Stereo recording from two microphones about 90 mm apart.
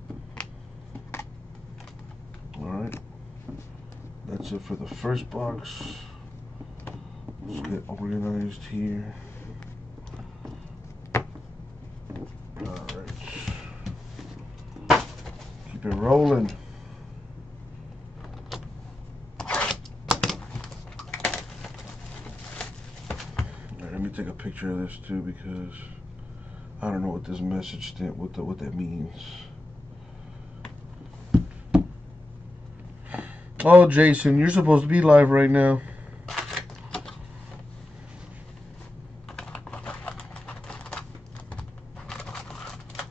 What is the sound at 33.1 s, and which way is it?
Speech, 15° right (ahead or behind).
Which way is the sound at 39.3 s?
10° left (ahead or behind).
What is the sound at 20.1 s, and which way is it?
Typing, 5° left (ahead or behind).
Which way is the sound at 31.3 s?
10° right (ahead or behind).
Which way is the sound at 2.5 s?
5° right (ahead or behind).